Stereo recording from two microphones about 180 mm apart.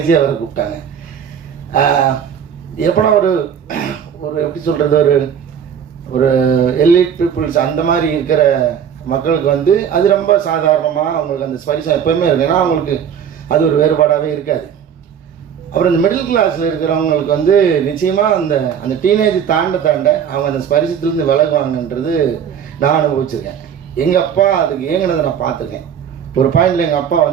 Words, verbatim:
அவரை கூப்பிட்டாங்க. எப்படா ஒரு ஒரு எப்படி சொல்கிறது, ஒரு ஒரு எலிட் பீப்புள்ஸ் அந்த மாதிரி இருக்கிற மக்களுக்கு வந்து அது ரொம்ப சாதாரணமாக அவங்களுக்கு அந்த ஸ்பரிசம் எப்போயுமே இருக்குது. ஏன்னா அவங்களுக்கு அது ஒரு வேறுபாடாகவே இருக்காது. அப்புறம் இந்த மிடில் கிளாஸில் இருக்கிறவங்களுக்கு வந்து நிச்சயமாக அந்த அந்த டீனேஜ் தாண்ட தாண்ட அவங்க அந்த ஸ்பரிசத்துலேருந்து விலகுவாங்கன்றது நான் அனுபவிச்சிருக்கேன். எங்கள் அப்பா அதுக்கு ஏங்கினதை நான் பார்த்துருக்கேன். ஒரு பாயிண்டில் எங்கள் அப்பா வந்து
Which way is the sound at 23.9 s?
50° left (ahead or behind).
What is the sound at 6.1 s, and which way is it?
Speech, 50° left (ahead or behind).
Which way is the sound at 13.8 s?
50° left (ahead or behind).